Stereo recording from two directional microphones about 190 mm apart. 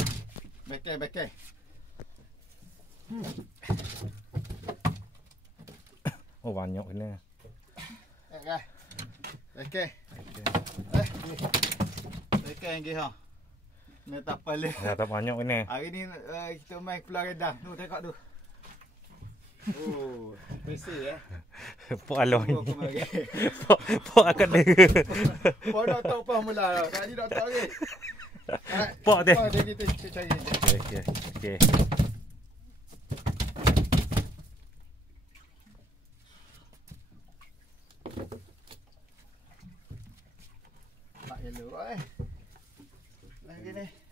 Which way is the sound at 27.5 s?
15° left (ahead or behind).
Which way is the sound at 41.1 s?
50° right (ahead or behind).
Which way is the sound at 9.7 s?
15° left (ahead or behind).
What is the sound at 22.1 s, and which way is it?
Speech, centre (ahead or behind).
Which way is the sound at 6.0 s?
15° left (ahead or behind).